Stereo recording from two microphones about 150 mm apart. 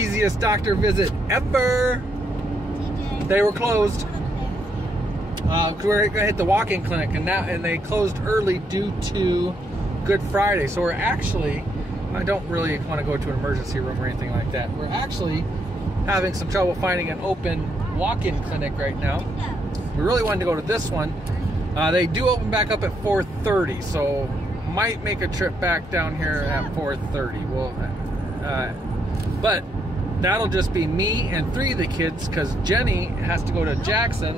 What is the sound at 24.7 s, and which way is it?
Speech, 25° right (ahead or behind).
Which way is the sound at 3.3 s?
15° right (ahead or behind).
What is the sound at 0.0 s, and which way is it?
Speech, 20° right (ahead or behind).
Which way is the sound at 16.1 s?
25° right (ahead or behind).